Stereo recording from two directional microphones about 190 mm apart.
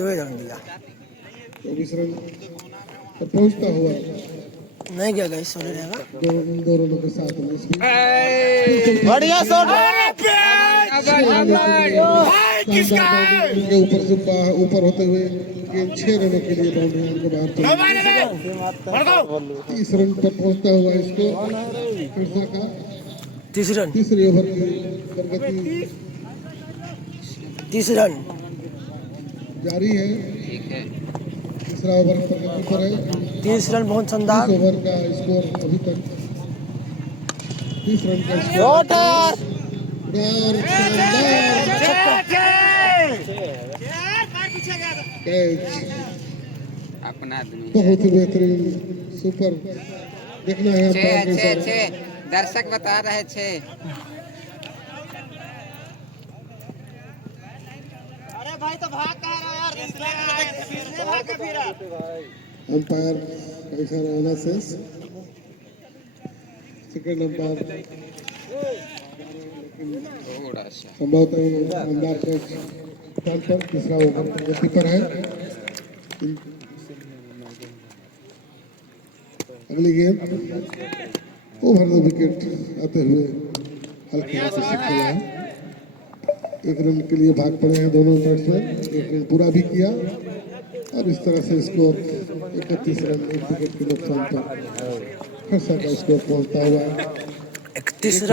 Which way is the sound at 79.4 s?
55° left (ahead or behind).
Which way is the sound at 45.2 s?
60° left (ahead or behind).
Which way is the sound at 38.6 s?
30° right (ahead or behind).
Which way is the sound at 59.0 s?
35° left (ahead or behind).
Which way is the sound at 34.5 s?
60° left (ahead or behind).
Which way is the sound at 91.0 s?
55° left (ahead or behind).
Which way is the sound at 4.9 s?
5° left (ahead or behind).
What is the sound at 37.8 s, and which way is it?
Speech, 60° left (ahead or behind).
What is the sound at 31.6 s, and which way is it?
Speech, 60° left (ahead or behind).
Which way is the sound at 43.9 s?
50° left (ahead or behind).